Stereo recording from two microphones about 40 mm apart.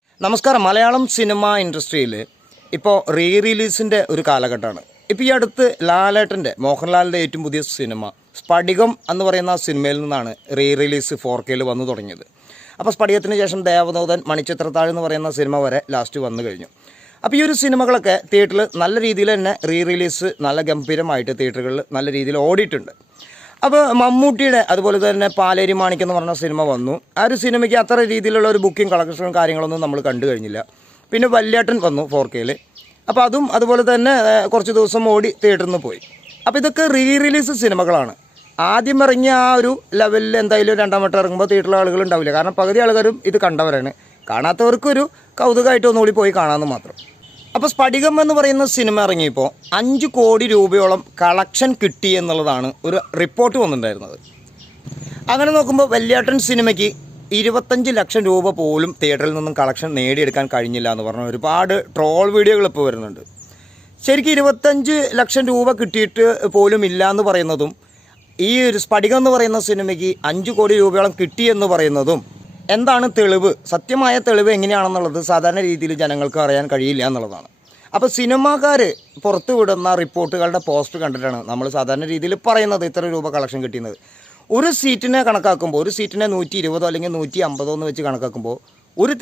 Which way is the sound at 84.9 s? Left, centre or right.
Centre.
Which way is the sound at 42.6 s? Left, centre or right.
Left.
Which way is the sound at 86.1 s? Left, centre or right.
Centre.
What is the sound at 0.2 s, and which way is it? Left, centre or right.
Speech, centre.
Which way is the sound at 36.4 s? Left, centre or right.
Left.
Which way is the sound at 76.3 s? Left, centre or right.
Centre.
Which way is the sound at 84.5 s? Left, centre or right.
Left.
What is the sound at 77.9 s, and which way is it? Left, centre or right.
Speech, left.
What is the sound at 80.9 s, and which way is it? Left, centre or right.
Speech, centre.